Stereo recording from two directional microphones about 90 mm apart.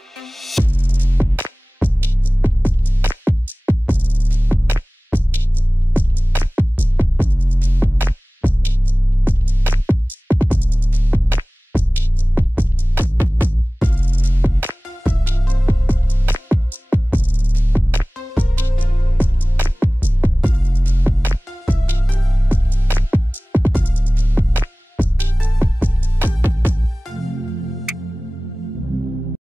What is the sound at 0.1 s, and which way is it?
Music, centre (ahead or behind).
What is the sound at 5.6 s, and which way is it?
Music, 20° right (ahead or behind).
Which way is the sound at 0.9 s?
20° right (ahead or behind).